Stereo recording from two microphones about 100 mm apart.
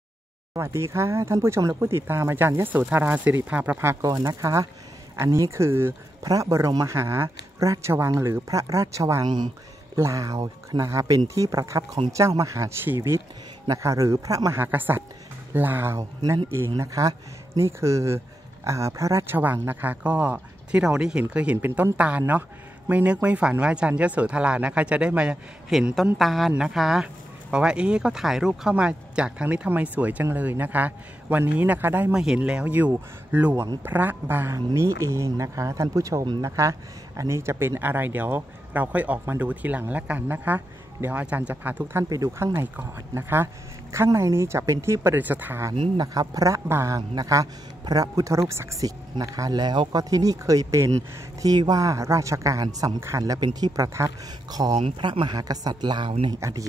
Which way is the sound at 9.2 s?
45° right (ahead or behind).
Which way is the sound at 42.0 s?
30° right (ahead or behind).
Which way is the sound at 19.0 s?
30° right (ahead or behind).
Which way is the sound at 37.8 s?
20° right (ahead or behind).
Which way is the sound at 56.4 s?
35° right (ahead or behind).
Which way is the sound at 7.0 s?
25° right (ahead or behind).